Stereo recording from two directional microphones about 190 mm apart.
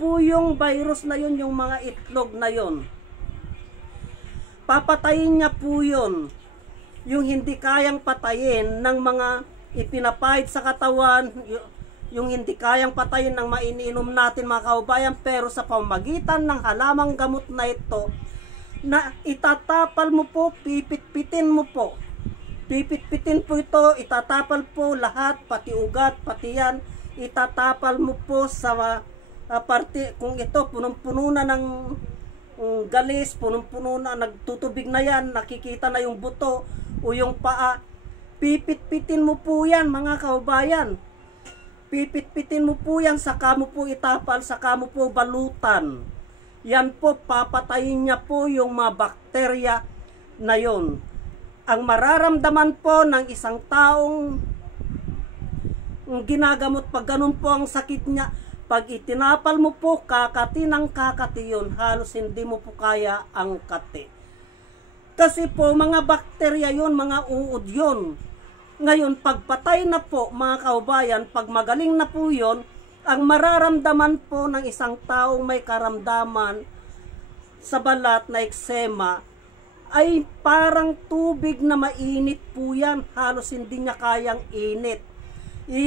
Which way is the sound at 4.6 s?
15° right (ahead or behind).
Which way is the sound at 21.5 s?
20° right (ahead or behind).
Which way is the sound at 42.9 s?
20° right (ahead or behind).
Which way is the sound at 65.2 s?
15° right (ahead or behind).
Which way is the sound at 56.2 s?
20° right (ahead or behind).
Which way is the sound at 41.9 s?
15° right (ahead or behind).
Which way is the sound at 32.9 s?
20° right (ahead or behind).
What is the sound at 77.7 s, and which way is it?
Speech, 20° right (ahead or behind).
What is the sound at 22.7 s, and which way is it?
A woman's voice, 20° right (ahead or behind).